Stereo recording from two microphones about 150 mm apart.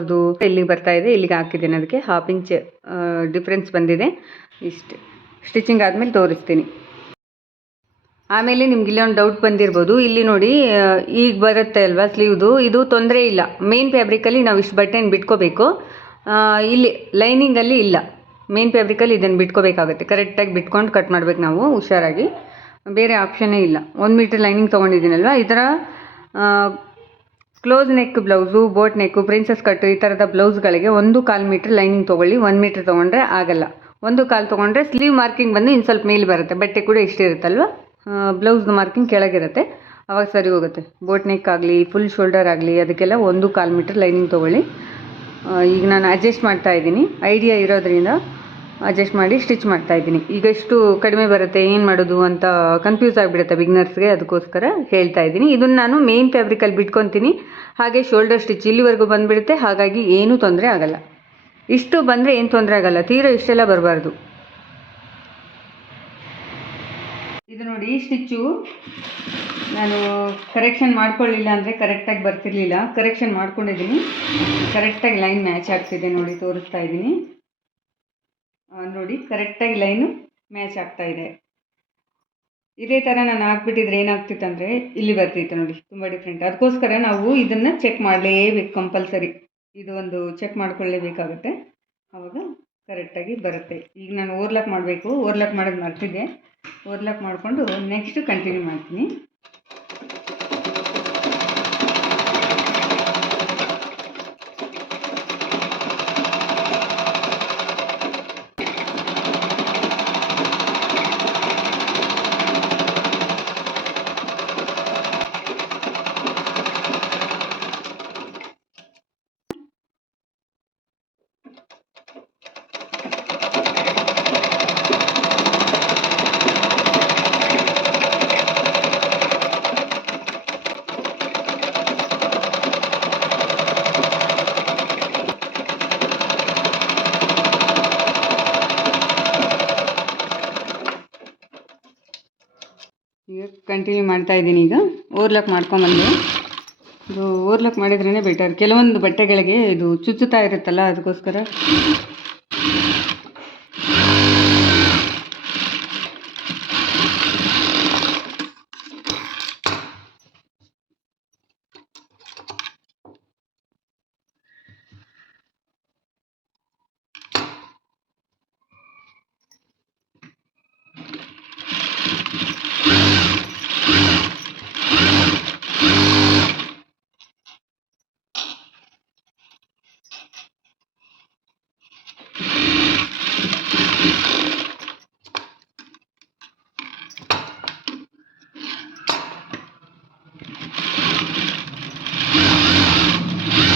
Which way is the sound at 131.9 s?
15° left (ahead or behind).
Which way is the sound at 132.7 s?
15° left (ahead or behind).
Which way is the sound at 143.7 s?
25° left (ahead or behind).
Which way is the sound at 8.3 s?
20° right (ahead or behind).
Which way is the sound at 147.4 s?
30° left (ahead or behind).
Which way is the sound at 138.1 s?
15° left (ahead or behind).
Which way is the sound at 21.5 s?
20° right (ahead or behind).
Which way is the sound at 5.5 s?
15° right (ahead or behind).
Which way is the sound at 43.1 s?
20° right (ahead or behind).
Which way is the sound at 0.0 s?
10° right (ahead or behind).